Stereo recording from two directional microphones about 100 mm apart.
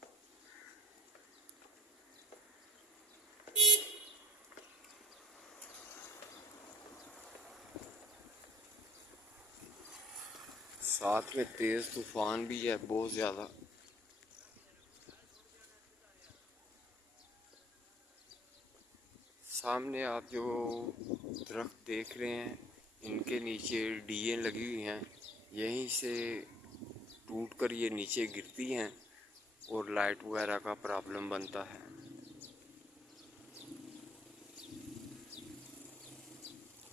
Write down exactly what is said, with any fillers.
साथ में तेज़ तूफान भी है बहुत ज़्यादा। सामने आप जो दरख्त देख रहे हैं इनके नीचे डीएं लगी हुई हैं, यहीं से टूटकर ये नीचे गिरती हैं और लाइट वगैरह का प्रॉब्लम बनता है।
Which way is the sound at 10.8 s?
15° right (ahead or behind).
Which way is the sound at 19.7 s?
15° right (ahead or behind).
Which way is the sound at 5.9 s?
30° left (ahead or behind).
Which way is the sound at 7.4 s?
Centre (ahead or behind).